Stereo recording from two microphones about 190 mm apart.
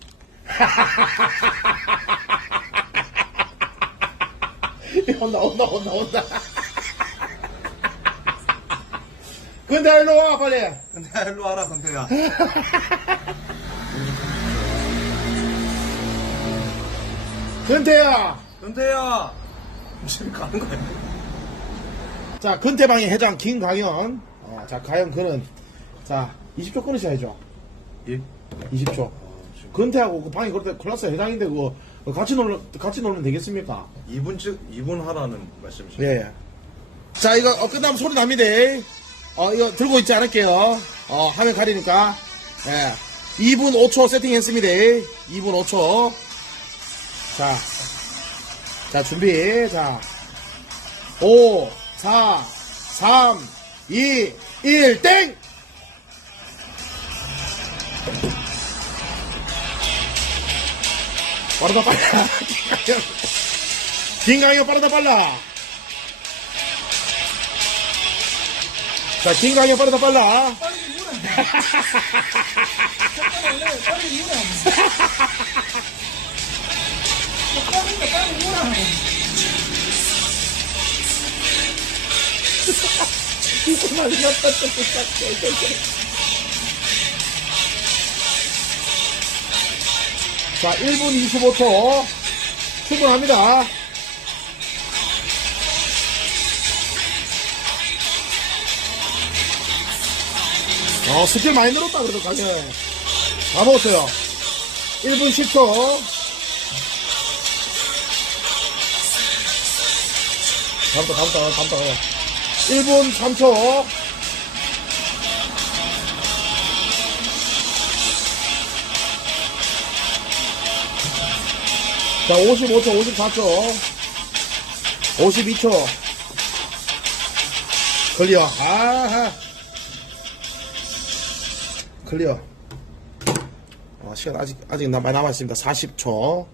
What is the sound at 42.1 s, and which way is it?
Music, 15° left (ahead or behind).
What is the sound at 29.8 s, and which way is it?
Speech, 45° right (ahead or behind).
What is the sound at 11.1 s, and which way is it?
A man's voice, centre (ahead or behind).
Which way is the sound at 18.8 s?
10° left (ahead or behind).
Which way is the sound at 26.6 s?
45° right (ahead or behind).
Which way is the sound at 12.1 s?
55° right (ahead or behind).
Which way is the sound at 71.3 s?
50° right (ahead or behind).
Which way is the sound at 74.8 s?
45° right (ahead or behind).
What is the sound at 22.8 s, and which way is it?
Speech, 50° right (ahead or behind).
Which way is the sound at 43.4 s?
50° right (ahead or behind).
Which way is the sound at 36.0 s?
50° right (ahead or behind).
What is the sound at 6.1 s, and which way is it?
Snicker, 65° right (ahead or behind).